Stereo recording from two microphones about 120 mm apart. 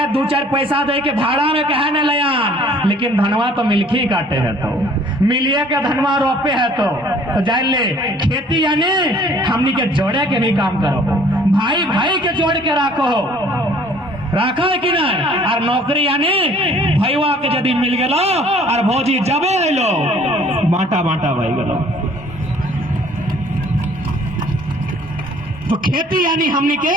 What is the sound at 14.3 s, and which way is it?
A man's voice, 45° right (ahead or behind).